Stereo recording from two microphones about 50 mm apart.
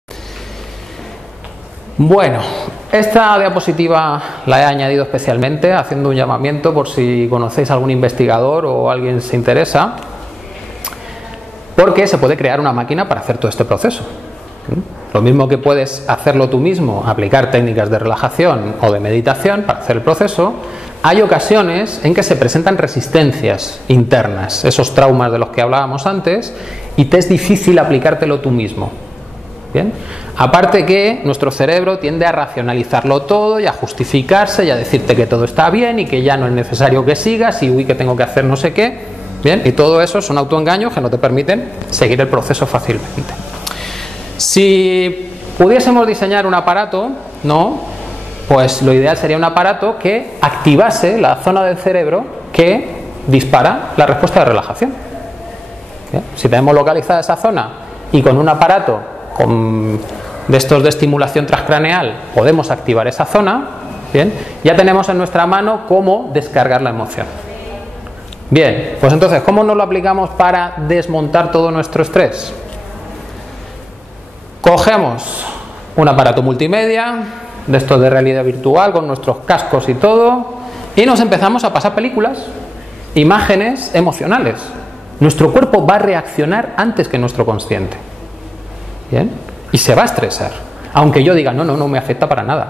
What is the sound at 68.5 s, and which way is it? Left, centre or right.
A man's voice, centre.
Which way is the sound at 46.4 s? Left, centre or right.
Right.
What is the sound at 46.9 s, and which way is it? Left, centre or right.
Speech, centre.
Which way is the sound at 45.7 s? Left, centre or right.
Right.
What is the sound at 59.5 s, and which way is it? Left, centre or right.
A man's voice, right.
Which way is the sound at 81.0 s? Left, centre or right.
Centre.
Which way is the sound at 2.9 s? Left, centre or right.
Right.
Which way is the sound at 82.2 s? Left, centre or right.
Right.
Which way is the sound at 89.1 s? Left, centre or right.
Right.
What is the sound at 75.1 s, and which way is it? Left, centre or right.
A man's voice, right.